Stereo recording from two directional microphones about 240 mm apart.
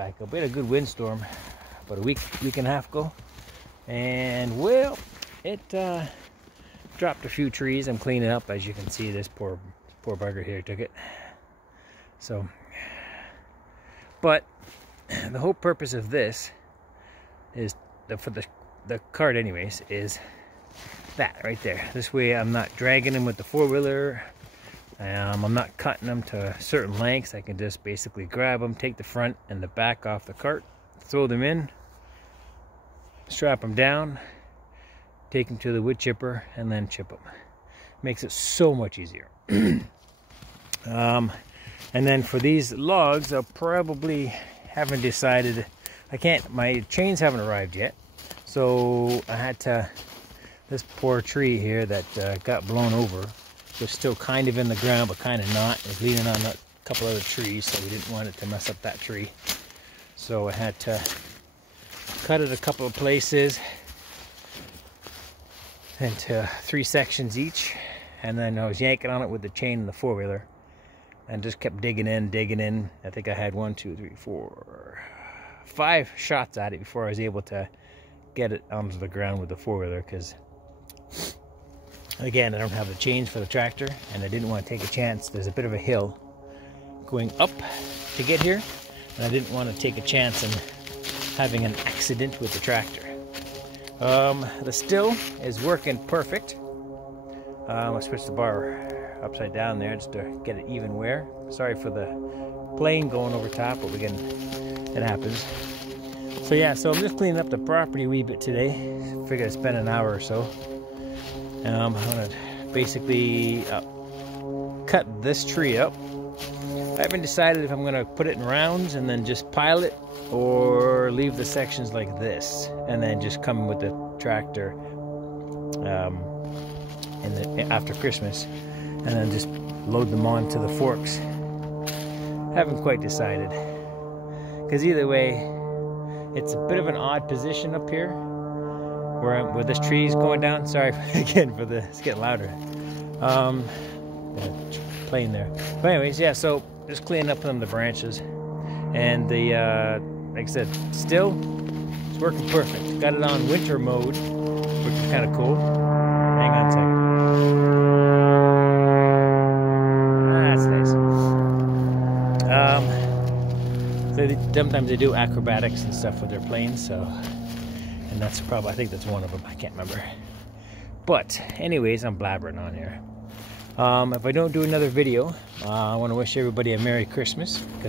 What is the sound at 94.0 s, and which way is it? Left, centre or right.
Speech, right.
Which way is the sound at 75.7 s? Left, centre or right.
Centre.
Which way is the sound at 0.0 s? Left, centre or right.
Centre.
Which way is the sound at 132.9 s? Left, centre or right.
Right.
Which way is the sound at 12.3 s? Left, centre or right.
Centre.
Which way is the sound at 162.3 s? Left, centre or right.
Centre.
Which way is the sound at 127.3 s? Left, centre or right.
Centre.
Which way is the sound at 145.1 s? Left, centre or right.
Centre.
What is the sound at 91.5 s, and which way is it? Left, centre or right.
Speech, right.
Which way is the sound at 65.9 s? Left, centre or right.
Centre.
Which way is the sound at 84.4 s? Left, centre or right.
Centre.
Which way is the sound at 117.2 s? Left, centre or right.
Centre.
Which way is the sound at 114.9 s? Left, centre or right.
Centre.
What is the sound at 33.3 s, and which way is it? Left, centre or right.
Speech, centre.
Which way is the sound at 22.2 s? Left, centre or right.
Centre.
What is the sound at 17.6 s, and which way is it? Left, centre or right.
Speech, centre.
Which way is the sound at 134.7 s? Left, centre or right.
Centre.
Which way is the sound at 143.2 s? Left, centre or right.
Centre.